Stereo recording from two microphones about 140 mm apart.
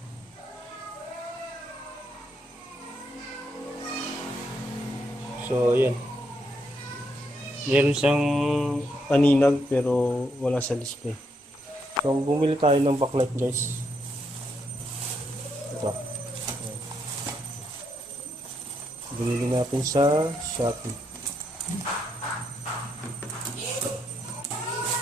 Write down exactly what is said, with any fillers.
So, ayan. Meron siyang paninag pero wala sa display. So, bumili tayo ng backlight guys. Ito. Bumili natin sa Shopee.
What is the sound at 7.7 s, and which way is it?
Speech, 10° right (ahead or behind).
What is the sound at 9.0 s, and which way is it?
Speech, 10° left (ahead or behind).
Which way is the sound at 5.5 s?
15° right (ahead or behind).